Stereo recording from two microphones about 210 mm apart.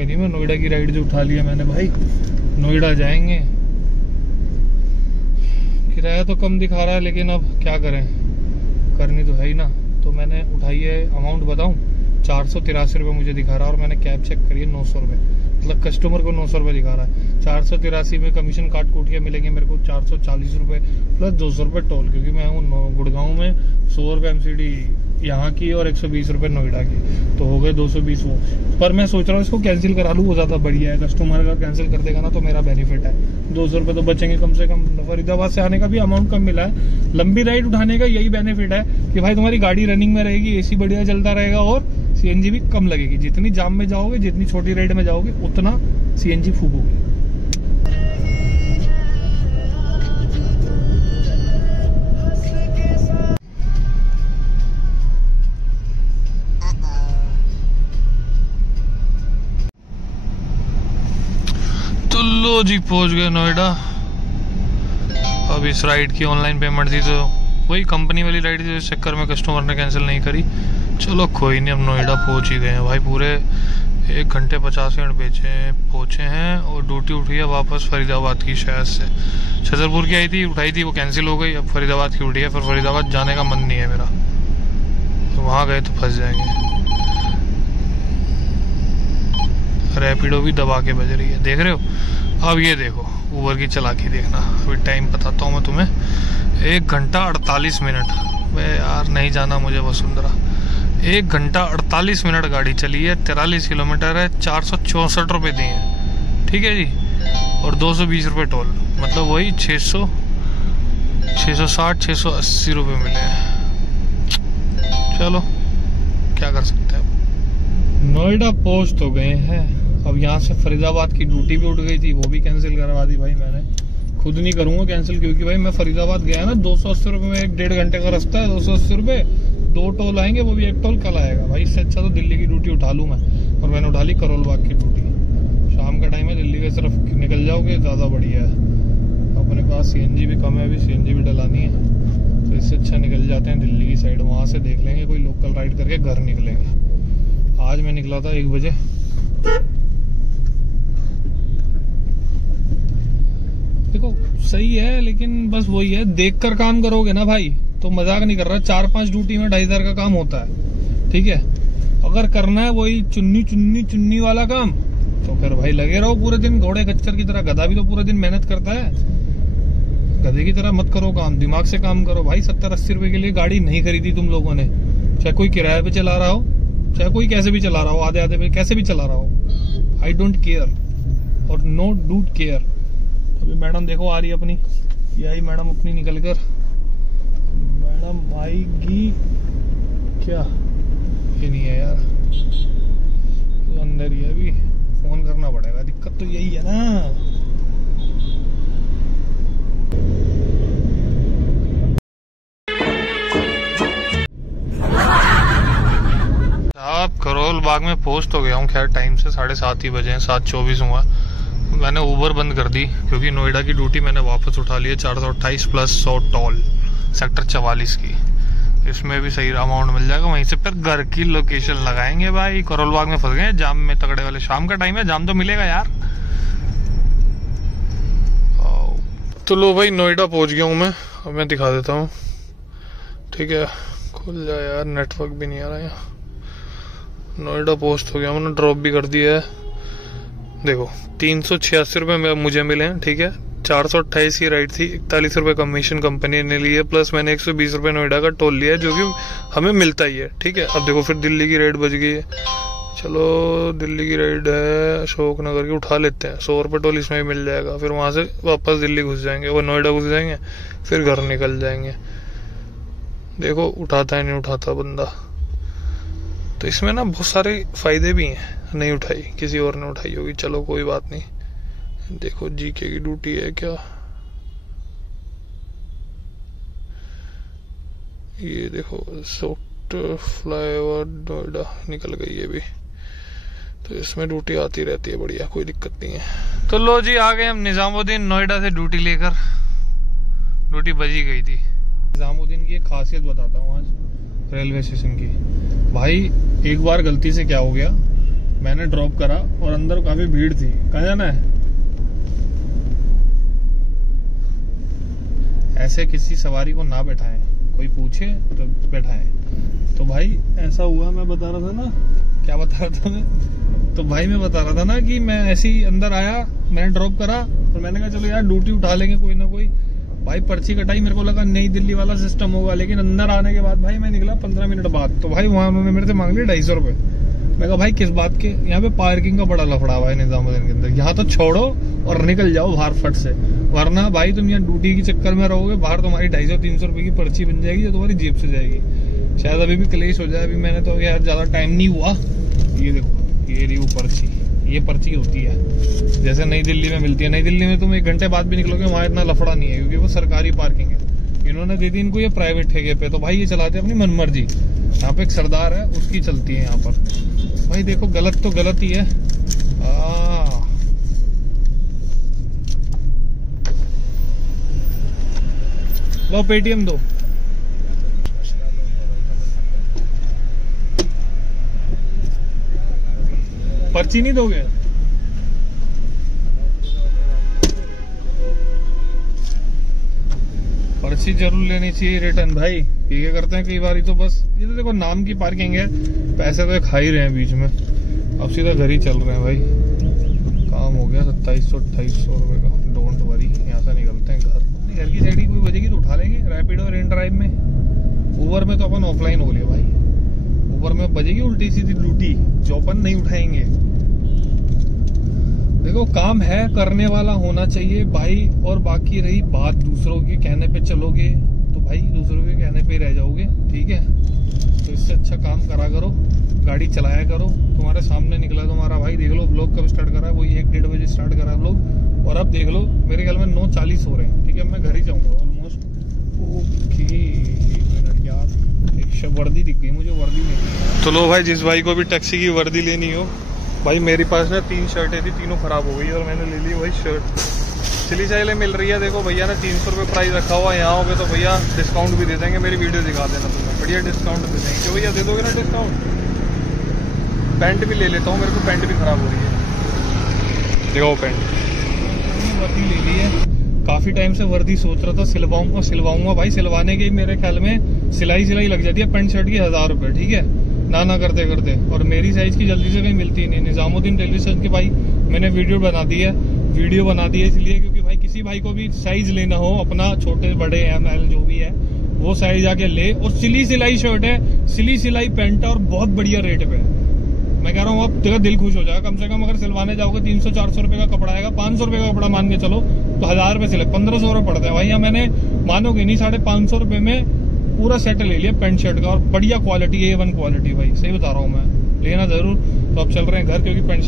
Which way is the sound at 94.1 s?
5° right (ahead or behind).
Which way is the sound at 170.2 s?
Centre (ahead or behind).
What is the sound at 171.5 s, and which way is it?
A man's voice, centre (ahead or behind).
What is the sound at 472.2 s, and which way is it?
Speech, 5° right (ahead or behind).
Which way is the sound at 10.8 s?
50° right (ahead or behind).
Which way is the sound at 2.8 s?
5° left (ahead or behind).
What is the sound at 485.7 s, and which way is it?
Speech, 5° right (ahead or behind).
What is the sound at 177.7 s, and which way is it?
A man's voice, centre (ahead or behind).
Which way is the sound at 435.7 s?
10° right (ahead or behind).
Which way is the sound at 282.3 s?
20° right (ahead or behind).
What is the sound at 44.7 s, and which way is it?
Speech, centre (ahead or behind).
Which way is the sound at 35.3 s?
Centre (ahead or behind).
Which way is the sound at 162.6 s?
5° right (ahead or behind).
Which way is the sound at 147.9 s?
5° right (ahead or behind).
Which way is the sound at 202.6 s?
Centre (ahead or behind).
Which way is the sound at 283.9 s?
25° right (ahead or behind).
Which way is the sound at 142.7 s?
5° right (ahead or behind).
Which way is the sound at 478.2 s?
5° right (ahead or behind).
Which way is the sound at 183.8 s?
10° right (ahead or behind).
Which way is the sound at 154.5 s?
5° right (ahead or behind).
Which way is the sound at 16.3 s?
45° right (ahead or behind).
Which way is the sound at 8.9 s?
45° right (ahead or behind).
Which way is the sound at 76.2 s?
Centre (ahead or behind).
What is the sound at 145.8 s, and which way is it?
A man's voice, 5° right (ahead or behind).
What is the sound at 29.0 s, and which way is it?
Speech, centre (ahead or behind).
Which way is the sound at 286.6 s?
5° right (ahead or behind).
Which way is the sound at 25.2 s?
5° left (ahead or behind).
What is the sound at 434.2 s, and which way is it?
Speech, 5° right (ahead or behind).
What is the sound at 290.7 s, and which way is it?
A man's voice, 5° right (ahead or behind).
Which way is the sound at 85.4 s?
Centre (ahead or behind).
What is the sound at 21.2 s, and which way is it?
Speech, centre (ahead or behind).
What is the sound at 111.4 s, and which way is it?
Speech, centre (ahead or behind).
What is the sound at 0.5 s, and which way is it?
Speech, 50° right (ahead or behind).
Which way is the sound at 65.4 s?
Centre (ahead or behind).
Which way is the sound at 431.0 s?
5° right (ahead or behind).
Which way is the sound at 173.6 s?
5° right (ahead or behind).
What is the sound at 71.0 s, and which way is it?
Speech, centre (ahead or behind).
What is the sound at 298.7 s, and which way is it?
A man's voice, centre (ahead or behind).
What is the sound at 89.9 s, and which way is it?
Speech, 5° right (ahead or behind).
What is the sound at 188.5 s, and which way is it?
Speech, 10° right (ahead or behind).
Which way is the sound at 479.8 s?
5° right (ahead or behind).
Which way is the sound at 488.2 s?
5° right (ahead or behind).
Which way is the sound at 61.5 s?
Centre (ahead or behind).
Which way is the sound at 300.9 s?
Centre (ahead or behind).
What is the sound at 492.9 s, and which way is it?
Speech, 5° right (ahead or behind).